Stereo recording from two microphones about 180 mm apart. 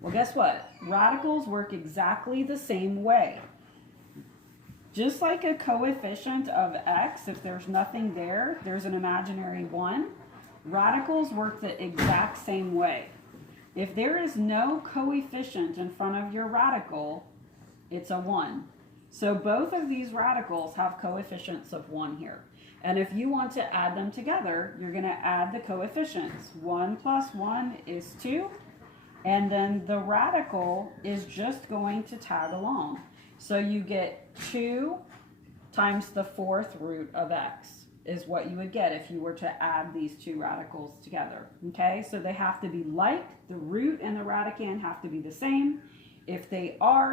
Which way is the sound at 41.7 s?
50° right (ahead or behind).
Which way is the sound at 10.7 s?
45° right (ahead or behind).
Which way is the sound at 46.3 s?
50° right (ahead or behind).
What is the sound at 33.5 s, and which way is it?
Speech, 50° right (ahead or behind).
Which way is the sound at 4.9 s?
45° right (ahead or behind).